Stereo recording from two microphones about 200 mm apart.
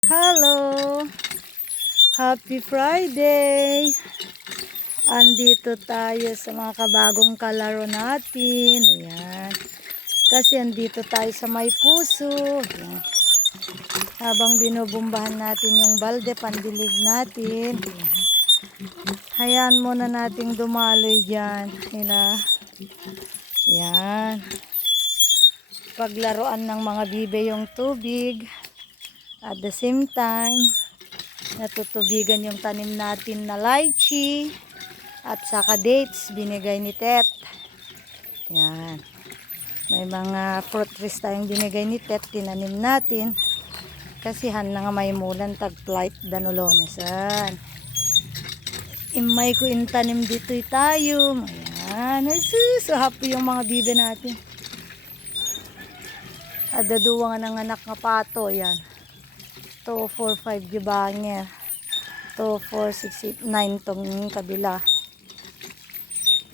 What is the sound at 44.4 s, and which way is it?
Speech, 5° right (ahead or behind).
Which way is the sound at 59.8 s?
5° left (ahead or behind).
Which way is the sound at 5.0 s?
10° right (ahead or behind).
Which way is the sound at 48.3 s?
45° left (ahead or behind).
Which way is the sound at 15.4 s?
10° right (ahead or behind).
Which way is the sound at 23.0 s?
30° left (ahead or behind).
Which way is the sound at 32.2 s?
Centre (ahead or behind).